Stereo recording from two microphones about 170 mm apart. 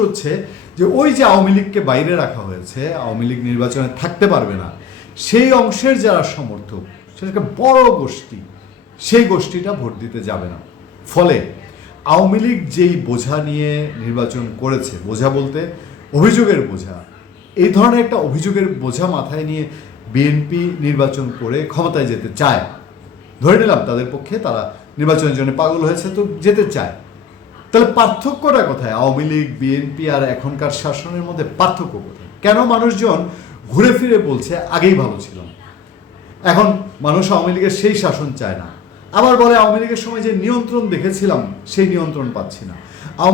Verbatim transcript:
হচ্ছে যে ওই যে আওয়ামী লীগকে বাইরে রাখা হয়েছে, আওয়ামী লীগ নির্বাচনে থাকতে পারবে না, সেই অংশের যারা সমর্থক, সেটাকে বড় গোষ্ঠী, সেই গোষ্ঠীটা ভোট দিতে যাবে না। ফলে আওয়ামী লীগ যেই বোঝা নিয়ে নির্বাচন করেছে, বোঝা বলতে অভিযোগের বোঝা, এই ধরনের একটা অভিযোগের বোঝা মাথায় নিয়ে বিএনপি নির্বাচন করে ক্ষমতায় যেতে চায়। ধরে নিলাম তাদের পক্ষে তারা নির্বাচনের জন্য পাগল হয়েছে, তো যেতে চায়। তাহলে পার্থক্যটা কোথায়? আওয়ামী লীগ, বিএনপি আর এখনকার শাসনের মধ্যে পার্থক্য কোথায়? কেন মানুষজন ঘুরে ফিরে বলছে আগেই ভালো ছিল, এখন মানুষ আওয়ামী লীগের সেই শাসন চায় না? আবার বলে আওয়ামী লীগের সময় যে নিয়ন্ত্রণ দেখেছিলাম সেই নিয়ন্ত্রণ পাচ্ছি না।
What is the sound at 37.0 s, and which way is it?
A man's voice, 20° left (ahead or behind).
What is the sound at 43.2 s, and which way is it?
A man's voice, 15° left (ahead or behind).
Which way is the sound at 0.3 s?
20° left (ahead or behind).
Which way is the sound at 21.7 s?
15° left (ahead or behind).